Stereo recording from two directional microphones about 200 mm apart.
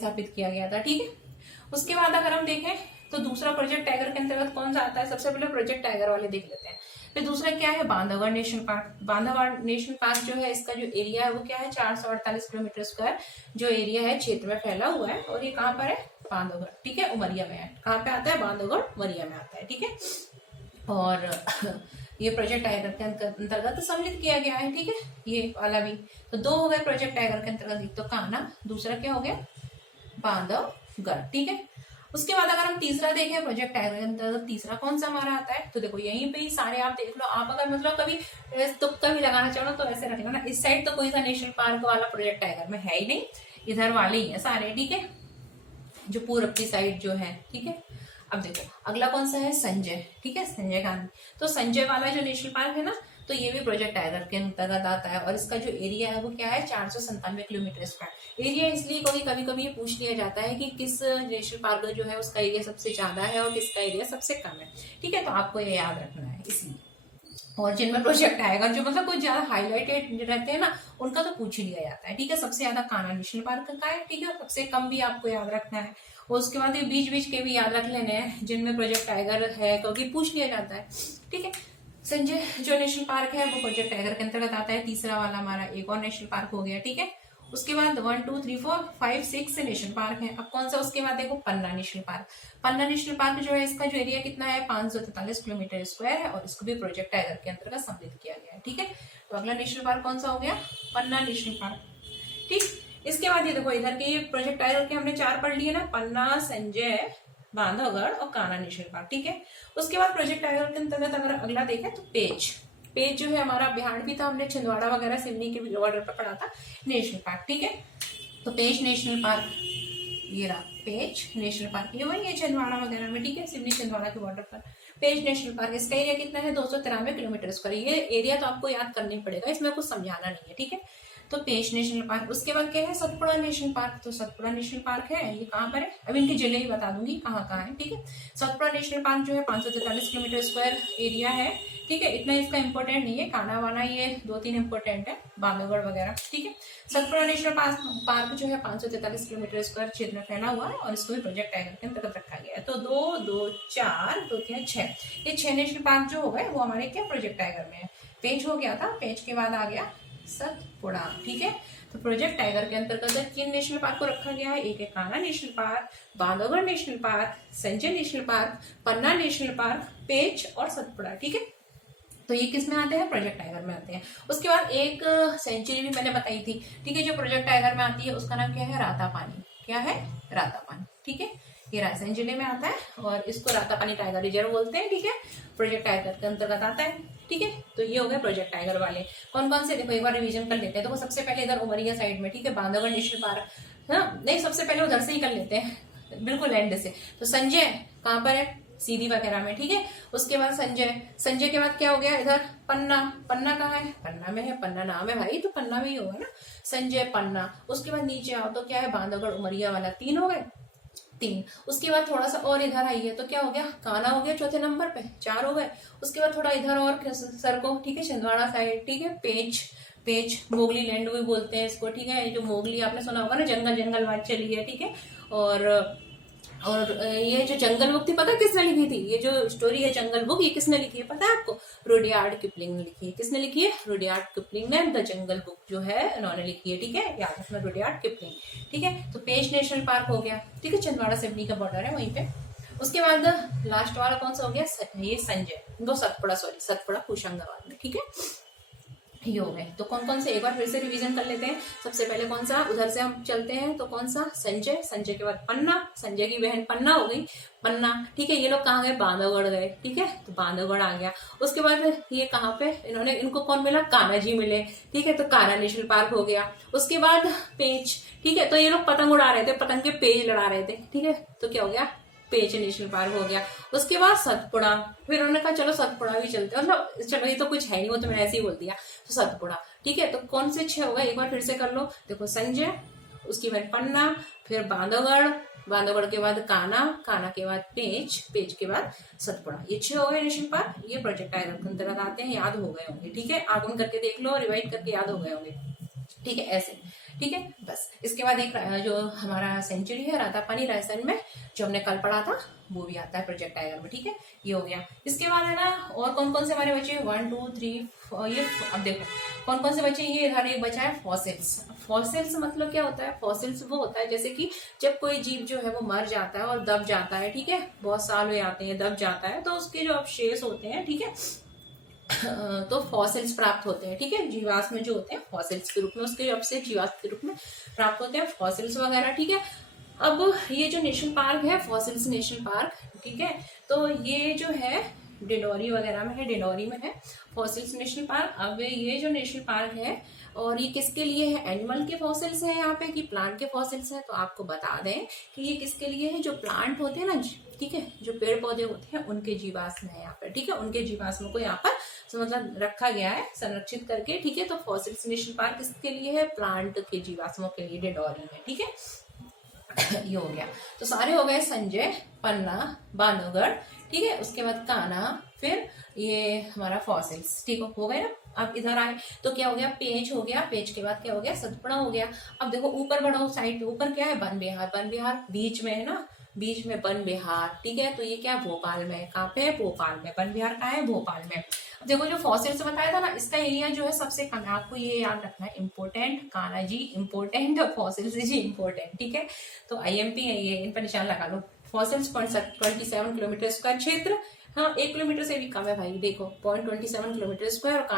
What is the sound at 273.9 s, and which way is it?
A woman's voice, 20° left (ahead or behind).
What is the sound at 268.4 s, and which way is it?
A woman's voice, 20° left (ahead or behind).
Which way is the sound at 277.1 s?
20° left (ahead or behind).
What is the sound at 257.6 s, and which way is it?
A woman's voice, 20° left (ahead or behind).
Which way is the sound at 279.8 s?
20° left (ahead or behind).